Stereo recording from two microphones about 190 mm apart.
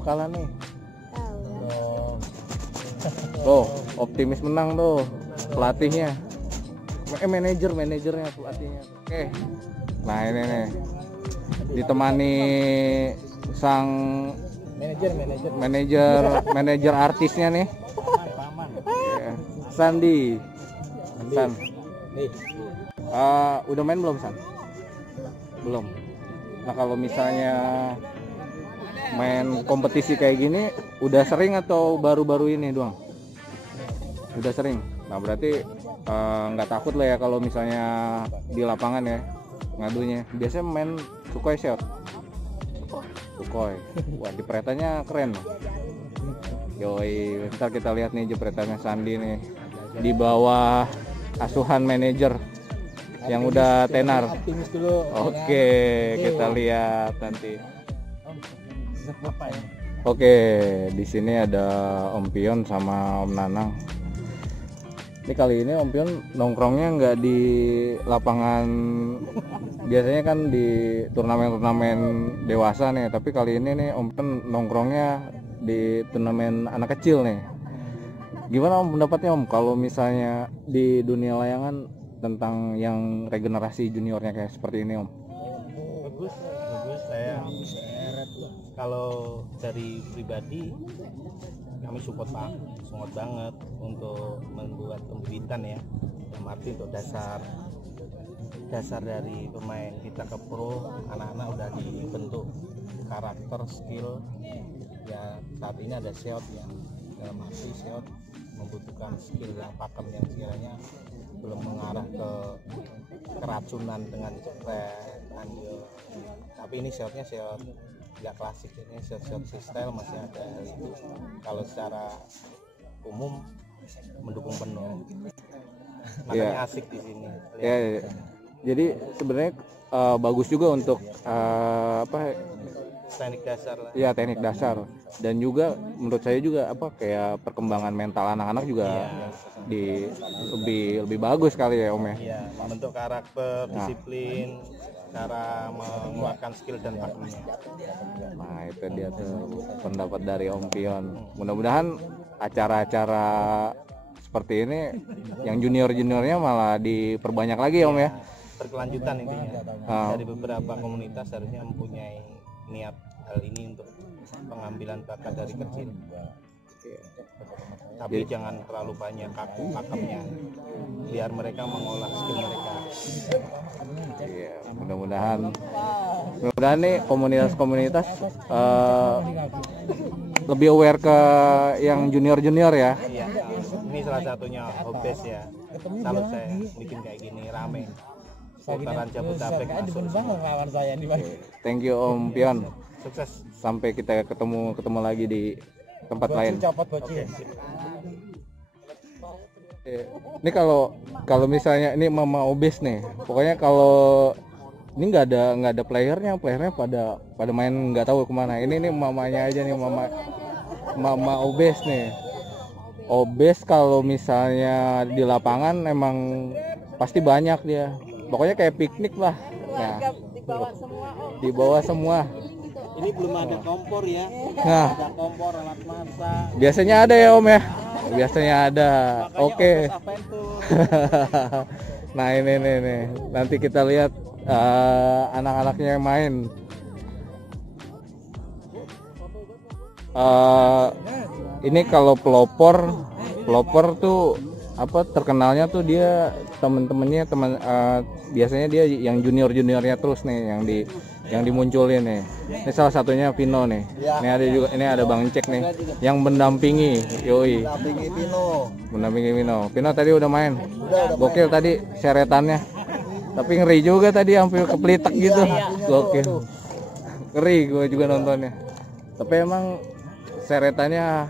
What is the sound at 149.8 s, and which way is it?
Speech, centre (ahead or behind).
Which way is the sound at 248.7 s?
Centre (ahead or behind).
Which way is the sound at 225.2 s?
25° left (ahead or behind).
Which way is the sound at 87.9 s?
65° right (ahead or behind).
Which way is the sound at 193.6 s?
Centre (ahead or behind).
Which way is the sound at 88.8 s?
Centre (ahead or behind).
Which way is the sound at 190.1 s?
35° right (ahead or behind).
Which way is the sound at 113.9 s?
20° left (ahead or behind).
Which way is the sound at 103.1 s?
20° left (ahead or behind).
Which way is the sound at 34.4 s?
Centre (ahead or behind).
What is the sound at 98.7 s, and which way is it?
Speech, 10° left (ahead or behind).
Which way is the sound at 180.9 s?
Centre (ahead or behind).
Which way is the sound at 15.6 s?
Centre (ahead or behind).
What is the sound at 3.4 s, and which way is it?
Speech, centre (ahead or behind).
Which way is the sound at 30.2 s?
15° left (ahead or behind).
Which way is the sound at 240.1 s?
Centre (ahead or behind).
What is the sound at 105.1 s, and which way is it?
Speech, 20° left (ahead or behind).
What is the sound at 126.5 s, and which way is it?
A man's voice, 10° left (ahead or behind).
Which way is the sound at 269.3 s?
10° left (ahead or behind).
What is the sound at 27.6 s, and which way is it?
Speech, 25° right (ahead or behind).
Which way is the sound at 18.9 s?
Centre (ahead or behind).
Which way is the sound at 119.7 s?
20° left (ahead or behind).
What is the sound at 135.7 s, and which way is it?
Speech, centre (ahead or behind).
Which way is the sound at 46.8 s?
Centre (ahead or behind).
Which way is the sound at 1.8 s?
60° left (ahead or behind).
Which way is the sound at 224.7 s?
Centre (ahead or behind).